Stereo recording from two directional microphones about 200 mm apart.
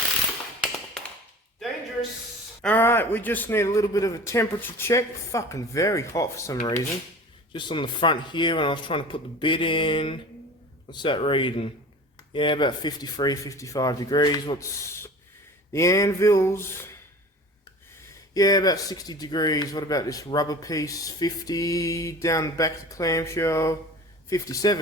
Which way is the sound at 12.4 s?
25° left (ahead or behind).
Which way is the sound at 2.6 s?
10° left (ahead or behind).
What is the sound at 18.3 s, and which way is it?
Speech, 20° left (ahead or behind).